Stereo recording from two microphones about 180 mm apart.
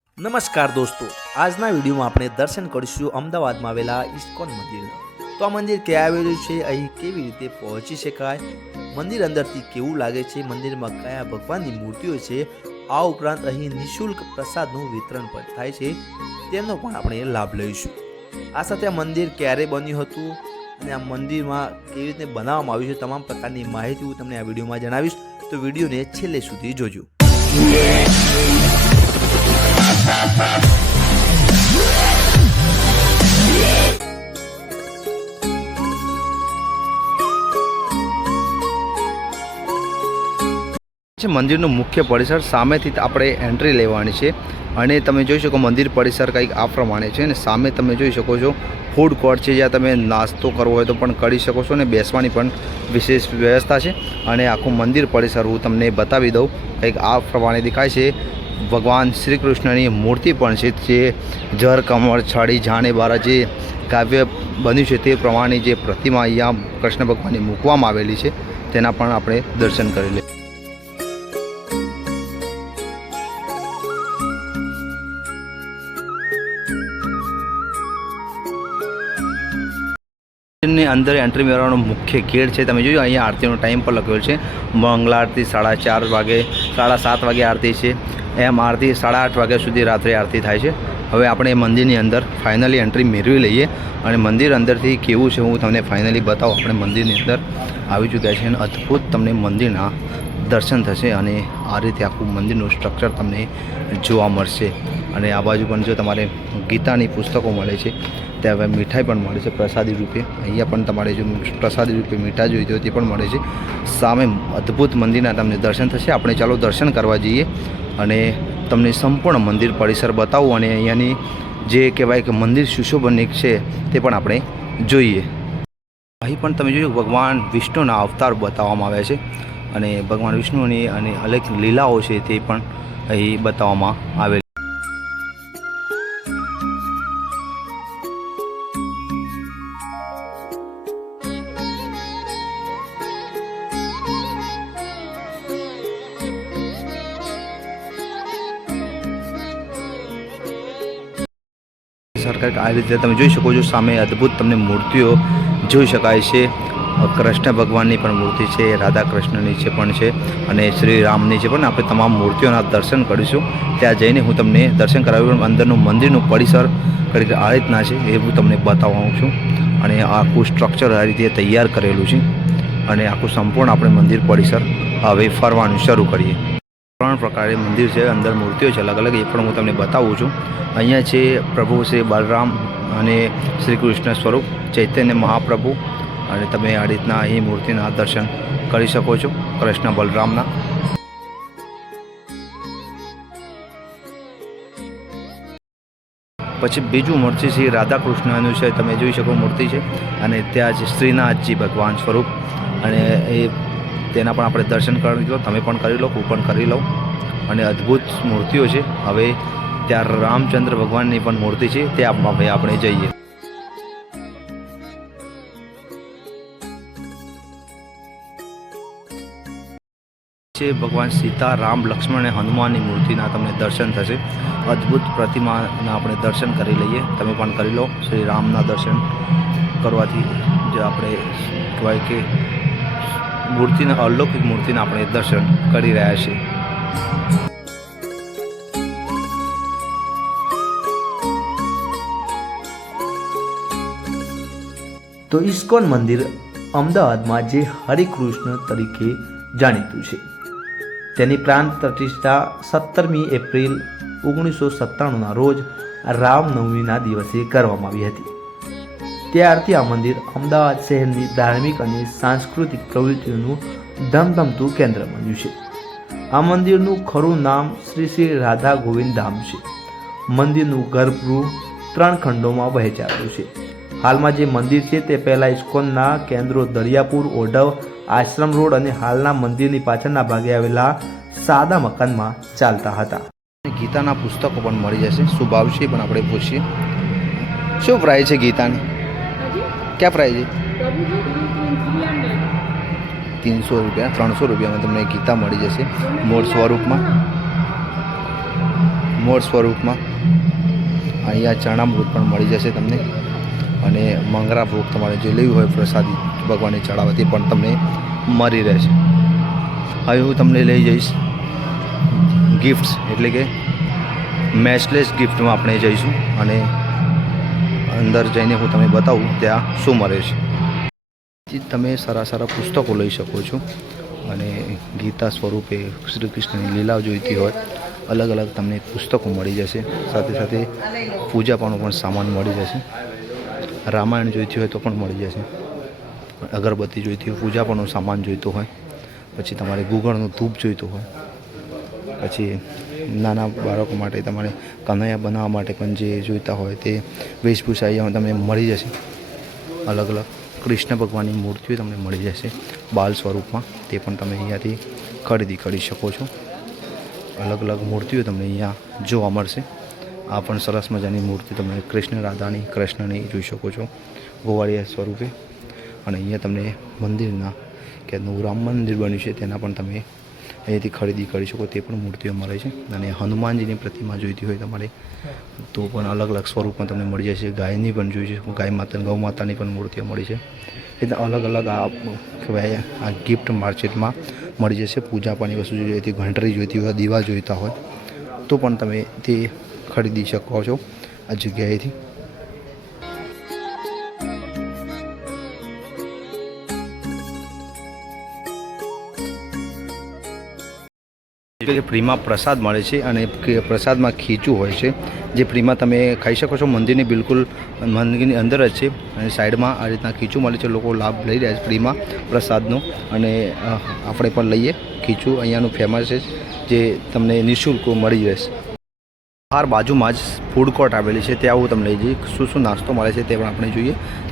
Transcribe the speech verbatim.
નમસ્કાર દોસ્તો, આજના વિડીયોમાં આપણે દર્શન કરીશું અમદાવાદમાં આવેલા ઇસ્કોન મંદિર। તો આ મંદિર ક્યાં આવેલું છે, અહીં કેવી રીતે પહોંચી શકાય, મંદિર અંદરથી કેવું લાગે છે, મંદિરમાં કયા ભગવાનની મૂર્તિઓ છે, આ ઉપરાંત અહીં નિઃશુલ્ક પ્રસાદનું વિતરણ પણ થાય છે, તેનો પણ આપણે લાભ લઈશું। આ સાથે આ મંદિર ક્યારે બન્યું હતું અને આ મંદિરમાં કેવી રીતે બનાવવામાં આવ્યું છે, તમામ પ્રકારની માહિતી હું તમને આ વિડીયોમાં જણાવીશ, તો વિડીયોને છેલ્લે સુધી જોજો। મંદિરનું મુખ્ય પરિસર સામેથી આપણે એન્ટ્રી લેવાની છે અને તમે જોઈ શકો મંદિર પરિસર કંઈક આ પ્રમાણે છે અને સામે તમે જોઈ શકો છો ફૂડ કોર્ટ છે, જ્યાં તમે નાસ્તો કરવો હોય તો પણ કરી શકો છો અને બેસવાની પણ વિશેષ વ્યવસ્થા છે। અને આખું મંદિર પરિસર હું તમને બતાવી દઉં, કંઈક આ પ્રમાણે દેખાય છે। ભગવાન શ્રી કૃષ્ણની મૂર્તિ પણ છે, જે જર કમર છાડી જાણે બારા જે કાવ્ય બન્યું છે તે પ્રમાણેની જે પ્રતિમા અહીંયા કૃષ્ણ ભગવાનની મૂકવામાં આવેલી છે, તેના પણ આપણે દર્શન કરી લઈએ। મંદિરની અંદર એન્ટ્રી મેળવવાનો મુખ્ય ગેટ છે, તમે જોજો અહીંયા આરતીનો ટાઈમ પર લખ્યો છે। મંગળા આરતી સાડા ચાર વાગે સાડા સાત વાગે આરતી છે, એમ આરતી સાડા આઠ વાગ્યા સુધી રાત્રે આરતી થાય છે। હવે આપણે મંદિરની અંદર ફાઇનલી એન્ટ્રી મેળવી લઈએ અને મંદિર અંદરથી કેવું છે હું તમને ફાઇનલી બતાવું। આપણે મંદિરની અંદર આવી ચૂક્યા છે અને અદ્ભુત તમને મંદિરના દર્શન થશે અને આ રીતે આખું મંદિરનું સ્ટ્રક્ચર તમને જોવા મળશે। અને આ બાજુ પણ જો તમારે ગીતાની પુસ્તકો મળે છે, ત્યાં હવે મીઠાઈ પણ મળે છે પ્રસાદી રૂપે। અહીંયા પણ તમારે જો પ્રસાદી રૂપે મીઠાઈ જોઈતી હોય તે પણ મળે છે। સામે અદ્ભુત મંદિરના તમને દર્શન થશે। આપણે ચાલો દર્શન કરવા જઈએ અને તમને સંપૂર્ણ મંદિર પરિસર બતાવું અને અહીંયાની જે કહેવાય કે મંદિર સુશોભનિક છે તે પણ આપણે જોઈએ। અહીં પણ તમે જોયું ભગવાન વિષ્ણુના અવતાર બતાવવામાં આવ્યા છે અને ભગવાન વિષ્ણુની અને અનેક લીલાઓ છે તે પણ અહીં બતાવવામાં આવેલી। સરકાર આ રીતે તમે જોઈ શકો છો, સામે અદ્ભુત તમને મૂર્તિઓ જોઈ શકાય છે। કૃષ્ણ ભગવાનની પણ મૂર્તિ છે, રાધા કૃષ્ણની છે પણ છે અને શ્રી રામની છે પણ। આપણે તમામ મૂર્તિઓના દર્શન કરીશું, ત્યાં જઈને હું તમને દર્શન કરાવ્યું। અંદરનું મંદિરનું પરિસર કંઈક આ રીતના છે એ હું તમને બતાવવાનું છું અને આખું સ્ટ્રક્ચર આ રીતે તૈયાર કરેલું છે અને આખું સંપૂર્ણ આપણે મંદિર પરિસર હવે ફરવાનું શરૂ કરીએ। ત્રણ પ્રકારે મંદિર છે, અંદર મૂર્તિઓ છે અલગ અલગ, એ પણ હું તમને બતાવું છું। અહીંયા છે પ્રભુ શ્રી બલરામ અને શ્રી કૃષ્ણ સ્વરૂપ ચૈતન્ય મહાપ્રભુ અને તમે આ રીતના અહીં મૂર્તિના દર્શન કરી શકો છો કૃષ્ણ બલરામના। પછી બીજું મૂર્તિ છે રાધા કૃષ્ણનું છે, તમે જોઈ શકો મૂર્તિ છે અને ત્યાં છે શ્રીનાથજી ભગવાન સ્વરૂપ અને એ તેના પણ આપણે દર્શન કરી લો, તમે પણ કરી લો, હું પણ કરી લઉં અને અદ્ભુત મૂર્તિઓ છે। હવે ત્યાં રામચંદ્ર ભગવાનની પણ મૂર્તિ છે, ત્યાં હવે આપણે જઈએ। છે ભગવાન સીતા, રામ, લક્ષ્મણ અને હનુમાનની મૂર્તિના તમને દર્શન થશે. અદ્ભુત પ્રતિમાના આપણે દર્શન કરી લઈએ. તમે પણ કરી લો. શ્રી રામના દર્શન કરવાથી જે આપણે કહેવાય કે મૂર્તિના અલૌકિક મૂર્તિના આપણે દર્શન કરી રહ્યા છીએ. તો ઇસ્કોન મંદિર અમદાવાદમાં જે હરિકૃષ્ણ તરીકે જાણીતું છે, તેની પ્રાણ પ્રતિષ્ઠા સત્તરમી એપ્રિલ ઓગણીસો સત્તાણુંના રોજ રામનવમીના દિવસે કરવામાં આવી હતી. ત્યારથી આ મંદિર અમદાવાદ શહેરની ધાર્મિક અને સાંસ્કૃતિક પ્રવૃત્તિઓનું ધમધમતું કેન્દ્ર બન્યું છે. આ મંદિરનું ખરું નામ શ્રી શ્રી રાધા ગોવિંદ ધામ છે. મંદિરનું ગર્ભગૃહ ત્રણ ખંડોમાં વહેંચાયેલું છે. હાલમાં જે મંદિર છે તે પહેલાં ઇસ્કોનના કેન્દ્રો દરિયાપુર, ઓઢવ, આશ્રમ રોડ અને હાલના મંદિરની પાછળના ભાગે આવેલા સાદા મકાનમાં ચાલતા હતા. ગીતાના પુસ્તકો પણ મળી જશે. શું ભાવ છે પણ આપણે પૂછીએ. શું પ્રાઇસ છે ગીતાની? ક્યાં પ્રાઇસ છે? ત્રણસો રૂપિયા ત્રણસો રૂપિયામાં તમને ગીતા મળી જશે. મૂળ સ્વરૂપમાં મૂળ સ્વરૂપમાં અહીંયા ચરણામૃત પણ મળી જશે તમને. અને મંગરા ભોગ તમારે જે લેવું હોય પ્રસાદી ભગવાનને ચડાવવાથી પણ તમને મળી રહેશે. હવે હું તમને લઈ જઈશ ગિફ્ટ્સ, એટલે કે મેચલેસ ગિફ્ટમાં આપણે જઈશું અને અંદર જઈને હું તમને બતાવું ત્યાં શું મળે છે. તમે સારા સારા પુસ્તકો લઈ શકો છો અને ગીતા સ્વરૂપે શ્રી કૃષ્ણની લીલા જોઈતી હોય અલગ અલગ તમને પુસ્તકો મળી જશે. સાથે સાથે પૂજાપાનો પણ સામાન મળી જશે. રામાયણ જોઈતી હોય તો પણ મળી જશે. અગરબત્તી જોઈતી હોય, પૂજાપાનો સામાન જોઈતો હોય, પછી તમારે ગુગળનું ધૂપ જોઈતું હોય, પછી નાના બાળકો માટે તમારે કનૈયા બનાવવા માટે પણ જે જોઈતા હોય તે વેશભૂષા અહીંયા તમને મળી જશે. અલગ અલગ કૃષ્ણ ભગવાનની મૂર્તિઓ તમને મળી જશે બાલ સ્વરૂપમાં. તે પણ તમે અહીંયાથી ખરીદી કરી શકો છો. અલગ અલગ મૂર્તિઓ તમને અહીંયા જોવા મળશે. આ પણ સરસ મજાની મૂર્તિ તમે કૃષ્ણ રાધાની કૃષ્ણની જોઈ શકો છો ગોવાળિયા સ્વરૂપે. અને અહીંયા તમને મંદિરના કે રામ મંદિર બન્યું છે તેના પણ તમે અહીંયાથી ખરીદી કરી શકો. તે પણ મૂર્તિઓ મળે છે. અને હનુમાનજીની પ્રતિમા જોઈતી હોય તમારે તો પણ અલગ અલગ સ્વરૂપમાં તમને મળી જશે. ગાયની પણ જોઈ છે, ગાય માતા ગૌ માતાની પણ મૂર્તિઓ મળી છે. એટલે અલગ અલગ આ કહેવાય આ ગિફ્ટ માર્કેટમાં મળી જશે. પૂજાપાની વસ્તુ જોઈતી, ઘંટરી જોઈતી હોય, દીવા જોઈતા હોય તો પણ તમે તે ખરીદી શકો છો આ જગ્યાએથી. ફ્રીમાં પ્રસાદ મળે છે અને પ્રસાદમાં ખીચું હોય છે જે ફ્રીમાં તમે ખાઈ શકો છો. મંદિરની બિલકુલ મંદિરની અંદર જ છે અને સાઈડમાં આ રીતના ખીચું મળે છે. લોકો લાભ લઈ રહ્યા છે ફ્રીમાં પ્રસાદનો અને આપણે પણ લઈએ ખીચું. અહીંયાનું ફેમસ છે જે તમને નિઃશુલ્ક મળી રહેશે. બહાર બાજુમાં જ ફૂડ કોર્ટ આવેલી છે, ત્યાં હું તમને લઈ જઈએ. શું શું નાસ્તો મળે છે તે પણ આપણે જોઈએ.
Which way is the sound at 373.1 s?
5° right (ahead or behind).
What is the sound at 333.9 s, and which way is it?
Speech, 5° left (ahead or behind).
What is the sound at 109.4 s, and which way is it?
A man's voice, 20° left (ahead or behind).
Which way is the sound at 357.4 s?
Centre (ahead or behind).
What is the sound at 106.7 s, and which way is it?
Speech, centre (ahead or behind).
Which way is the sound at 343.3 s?
5° right (ahead or behind).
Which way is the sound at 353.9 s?
Centre (ahead or behind).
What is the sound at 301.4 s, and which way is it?
Speech, 5° left (ahead or behind).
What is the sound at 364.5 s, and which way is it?
Speech, 10° left (ahead or behind).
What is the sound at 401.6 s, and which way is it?
Speech, 5° right (ahead or behind).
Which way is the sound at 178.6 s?
5° right (ahead or behind).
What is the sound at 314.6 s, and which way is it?
Speech, centre (ahead or behind).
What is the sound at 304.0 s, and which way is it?
Speech, centre (ahead or behind).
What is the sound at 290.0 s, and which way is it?
Speech, 5° left (ahead or behind).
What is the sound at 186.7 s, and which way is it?
Speech, 5° right (ahead or behind).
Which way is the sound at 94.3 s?
5° left (ahead or behind).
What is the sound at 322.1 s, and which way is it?
Speech, 10° right (ahead or behind).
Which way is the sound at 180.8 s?
Centre (ahead or behind).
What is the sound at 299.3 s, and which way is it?
Speech, centre (ahead or behind).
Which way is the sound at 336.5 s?
Centre (ahead or behind).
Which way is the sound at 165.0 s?
5° right (ahead or behind).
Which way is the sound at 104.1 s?
Centre (ahead or behind).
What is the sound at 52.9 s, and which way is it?
Speech, 5° left (ahead or behind).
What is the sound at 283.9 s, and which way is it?
Speech, centre (ahead or behind).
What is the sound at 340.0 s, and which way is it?
Speech, 5° left (ahead or behind).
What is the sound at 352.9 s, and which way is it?
Speech, 5° right (ahead or behind).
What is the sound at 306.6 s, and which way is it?
Speech, centre (ahead or behind).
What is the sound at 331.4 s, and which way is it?
Speech, 5° right (ahead or behind).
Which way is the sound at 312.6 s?
Centre (ahead or behind).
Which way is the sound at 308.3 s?
5° right (ahead or behind).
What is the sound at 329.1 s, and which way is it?
Speech, centre (ahead or behind).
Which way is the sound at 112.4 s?
Centre (ahead or behind).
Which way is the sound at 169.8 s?
Centre (ahead or behind).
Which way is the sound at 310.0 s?
Centre (ahead or behind).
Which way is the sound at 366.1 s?
Centre (ahead or behind).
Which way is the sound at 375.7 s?
5° right (ahead or behind).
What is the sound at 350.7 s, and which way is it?
Speech, 5° right (ahead or behind).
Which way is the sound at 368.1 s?
Centre (ahead or behind).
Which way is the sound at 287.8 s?
5° left (ahead or behind).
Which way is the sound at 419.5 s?
5° right (ahead or behind).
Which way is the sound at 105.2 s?
5° right (ahead or behind).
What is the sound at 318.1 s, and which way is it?
Speech, centre (ahead or behind).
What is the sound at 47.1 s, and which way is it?
Speech, centre (ahead or behind).